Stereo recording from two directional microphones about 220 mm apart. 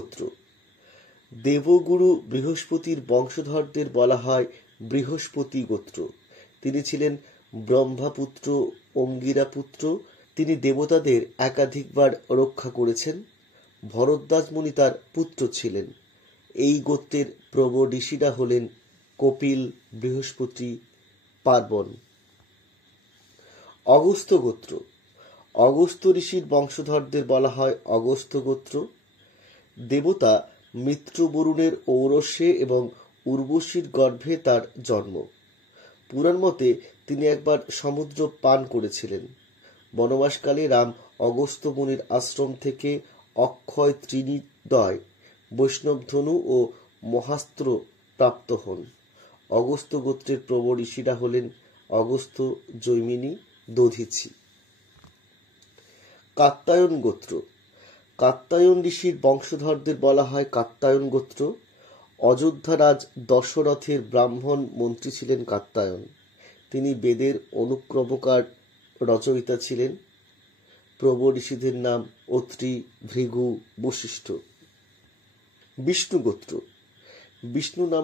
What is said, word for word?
দেবগুরু বৃহস্পতির বংশধরদের বলা হয় বৃহস্পতি গোত্র। তিনি ছিলেন ব্রহ্মাপুত্র, অঙ্গিরাপুত্র। তিনি দেবতাদের একাধিকবার রক্ষা করেছেন। ভরদ্বাজ মুনি তার পুত্র ছিলেন। এই গোত্রের প্রবর ঋষিরা হলেন কপিল, বৃহস্পতি, পার্বণ। অগস্ত্য গোত্র। অগস্ত্য ঋষির বংশধরদের বলা হয় অগস্ত্য গোত্র। দেবতা মিত্রবরুণের ঔরসে এবং উর্বশীর গর্ভে তার জন্ম। পুরাণ মতে তিনি একবার সমুদ্র পান করেছিলেন। বনবাসকালে রাম অগস্ত্য মুনির আশ্রম থেকে অক্ষয় ত্রিনিদয়, বৈষ্ণব ধনু ও মহাস্ত্র প্রাপ্ত হন। অগস্ত্য গোত্রের প্রবর ঋষিরা হলেন অগস্ত্য, জৈমিনী, দধিচি। কাত্যায়ন গোত্র। কাত্যায়ন ঋষির বংশধরদের বলা হয় কাত্যায়ন গোত্র। অযোধ্যারাজ দশরথের ব্রাহ্মণ মন্ত্রী ছিলেন কাত্যায়ন। তিনি বেদের অনুক্রমকার রচয়িতা ছিলেন। প্রবর ঋষিদের নাম অত্রি, ভৃগু, বশিষ্ঠ। বিষ্ণু গোত্র। বিষ্ণু নাম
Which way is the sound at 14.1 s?
30° left (ahead or behind).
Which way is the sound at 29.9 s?
35° left (ahead or behind).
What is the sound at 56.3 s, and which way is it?
Speech, 30° left (ahead or behind).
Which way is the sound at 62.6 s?
25° left (ahead or behind).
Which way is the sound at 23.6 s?
30° left (ahead or behind).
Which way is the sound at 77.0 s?
30° left (ahead or behind).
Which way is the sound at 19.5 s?
30° left (ahead or behind).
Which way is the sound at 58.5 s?
30° left (ahead or behind).